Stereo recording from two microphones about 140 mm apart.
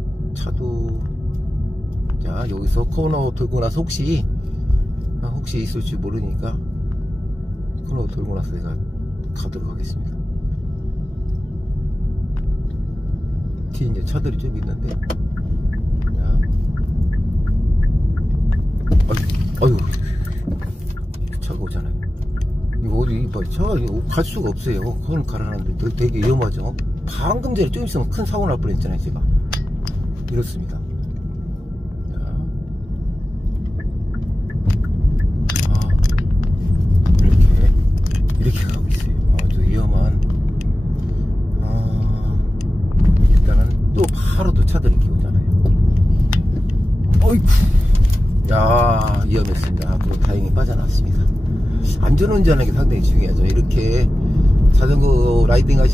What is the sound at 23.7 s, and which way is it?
Speech, 55° right (ahead or behind).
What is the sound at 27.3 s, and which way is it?
Speech, 50° right (ahead or behind).